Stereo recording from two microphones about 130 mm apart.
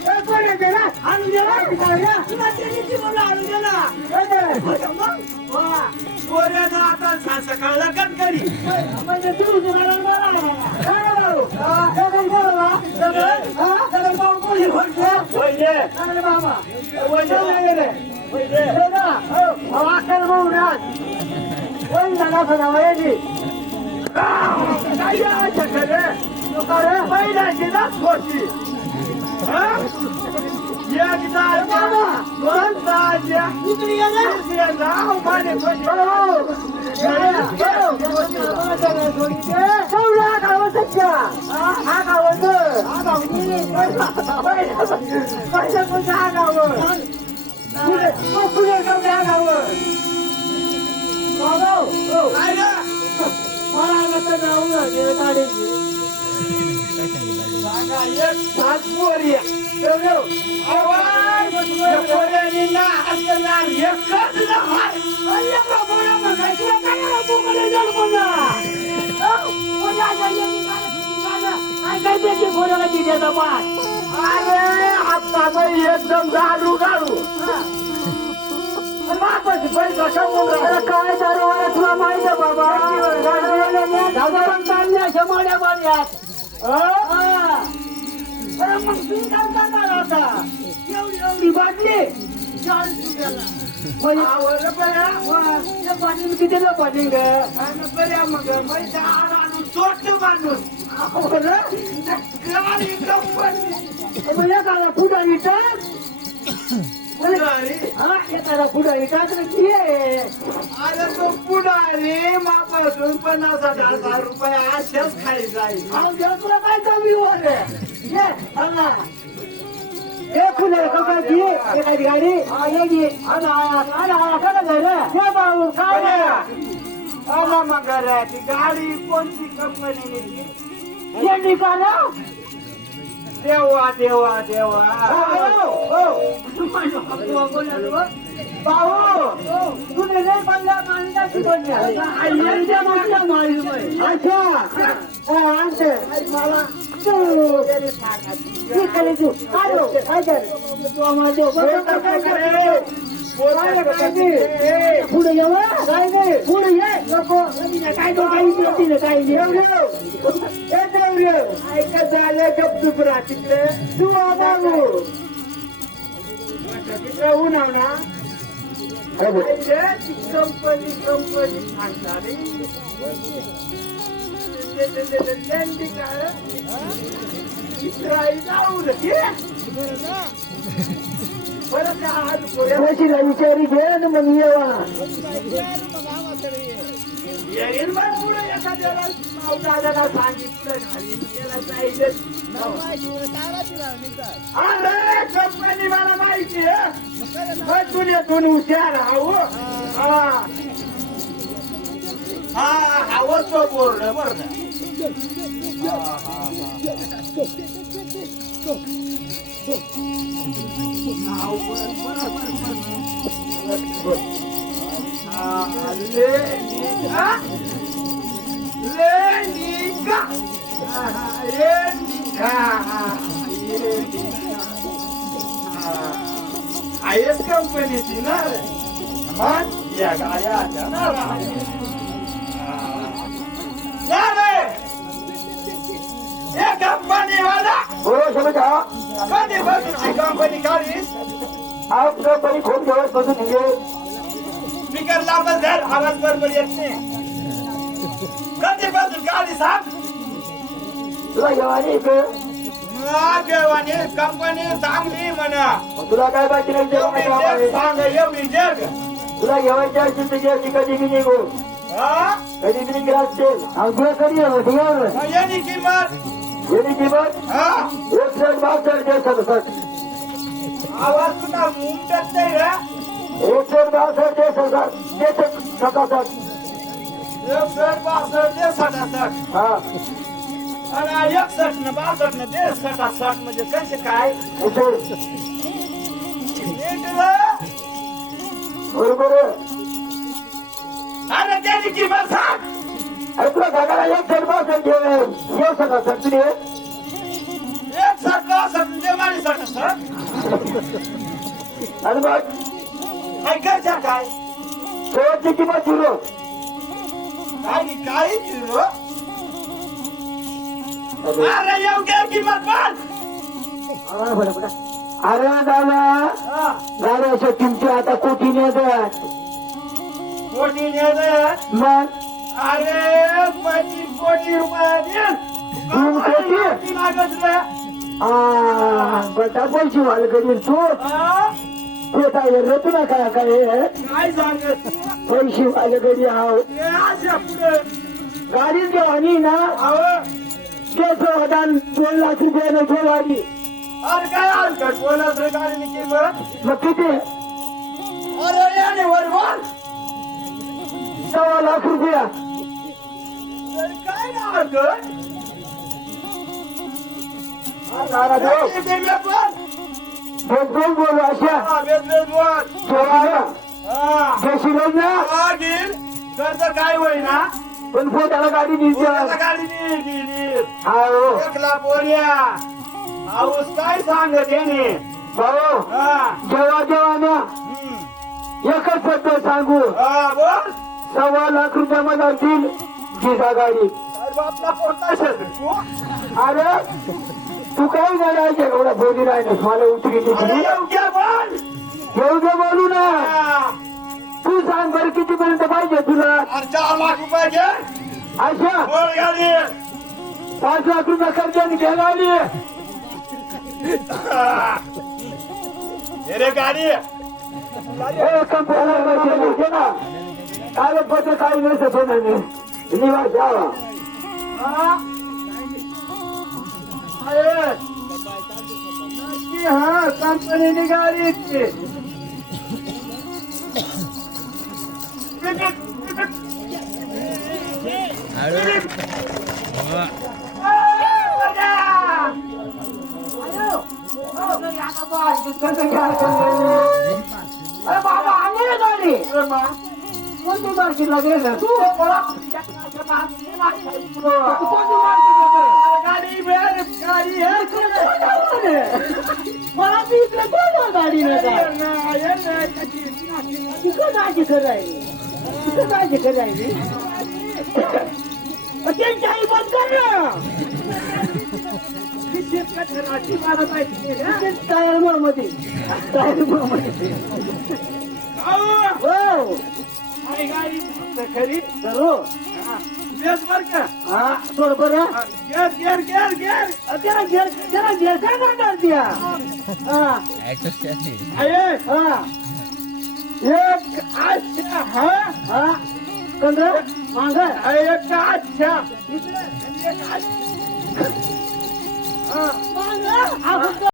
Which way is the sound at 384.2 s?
25° right (ahead or behind).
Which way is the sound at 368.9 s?
20° right (ahead or behind).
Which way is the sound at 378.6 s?
5° right (ahead or behind).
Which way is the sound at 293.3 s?
Centre (ahead or behind).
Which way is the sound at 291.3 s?
10° right (ahead or behind).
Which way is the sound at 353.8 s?
15° right (ahead or behind).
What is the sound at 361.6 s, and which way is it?
Speech, 15° right (ahead or behind).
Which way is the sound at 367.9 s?
Centre (ahead or behind).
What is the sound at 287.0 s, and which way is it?
Speech, centre (ahead or behind).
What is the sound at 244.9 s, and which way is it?
Speech, 5° left (ahead or behind).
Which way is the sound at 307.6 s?
Centre (ahead or behind).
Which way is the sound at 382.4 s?
10° left (ahead or behind).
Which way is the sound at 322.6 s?
10° right (ahead or behind).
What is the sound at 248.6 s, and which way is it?
Speech, 15° right (ahead or behind).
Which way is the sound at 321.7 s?
Centre (ahead or behind).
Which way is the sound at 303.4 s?
20° right (ahead or behind).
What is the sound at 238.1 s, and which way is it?
Speech, centre (ahead or behind).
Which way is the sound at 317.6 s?
Centre (ahead or behind).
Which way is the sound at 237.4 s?
5° right (ahead or behind).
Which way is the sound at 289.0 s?
5° right (ahead or behind).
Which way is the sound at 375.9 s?
30° right (ahead or behind).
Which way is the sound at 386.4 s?
Centre (ahead or behind).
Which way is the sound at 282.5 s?
15° right (ahead or behind).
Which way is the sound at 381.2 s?
5° right (ahead or behind).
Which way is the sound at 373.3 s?
30° right (ahead or behind).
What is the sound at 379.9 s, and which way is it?
Speech, 25° right (ahead or behind).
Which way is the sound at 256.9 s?
10° right (ahead or behind).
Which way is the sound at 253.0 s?
5° left (ahead or behind).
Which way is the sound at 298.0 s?
Centre (ahead or behind).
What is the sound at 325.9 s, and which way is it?
Music, 15° left (ahead or behind).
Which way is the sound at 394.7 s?
Centre (ahead or behind).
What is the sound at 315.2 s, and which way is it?
Speech, centre (ahead or behind).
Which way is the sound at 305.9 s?
5° left (ahead or behind).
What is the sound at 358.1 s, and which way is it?
Speech, centre (ahead or behind).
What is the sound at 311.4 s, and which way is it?
Battle cry, 10° right (ahead or behind).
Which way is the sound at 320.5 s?
20° right (ahead or behind).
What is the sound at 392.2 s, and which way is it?
Speech, centre (ahead or behind).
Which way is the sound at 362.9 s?
5° left (ahead or behind).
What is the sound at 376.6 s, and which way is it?
Speech, 5° right (ahead or behind).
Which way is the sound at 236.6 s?
10° right (ahead or behind).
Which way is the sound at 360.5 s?
Centre (ahead or behind).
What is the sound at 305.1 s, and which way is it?
Speech, centre (ahead or behind).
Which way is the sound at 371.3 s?
30° right (ahead or behind).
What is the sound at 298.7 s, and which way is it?
Speech, 5° right (ahead or behind).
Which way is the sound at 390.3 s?
25° right (ahead or behind).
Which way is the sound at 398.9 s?
20° right (ahead or behind).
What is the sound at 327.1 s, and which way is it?
Speech, 5° left (ahead or behind).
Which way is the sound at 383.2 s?
5° right (ahead or behind).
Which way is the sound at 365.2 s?
15° right (ahead or behind).